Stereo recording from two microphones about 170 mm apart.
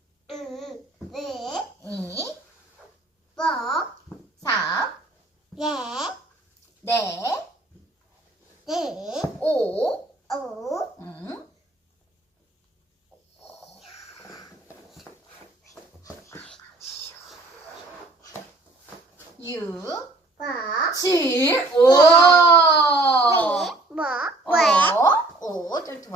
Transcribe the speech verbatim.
이, 삼, 네, 오, 음. 유, 칠, 오. 왜? 뭐? 왜? 오, 오, 좀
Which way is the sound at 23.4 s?
Centre (ahead or behind).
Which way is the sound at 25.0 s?
25° left (ahead or behind).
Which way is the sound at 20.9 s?
20° left (ahead or behind).